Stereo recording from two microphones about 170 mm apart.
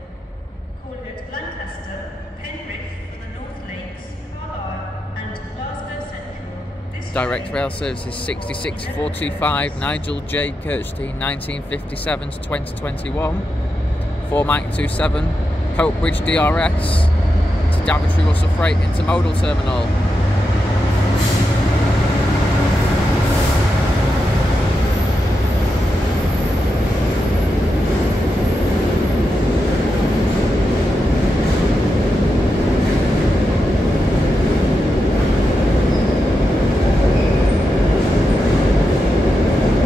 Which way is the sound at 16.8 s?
30° left (ahead or behind).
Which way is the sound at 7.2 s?
5° left (ahead or behind).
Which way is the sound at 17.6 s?
10° left (ahead or behind).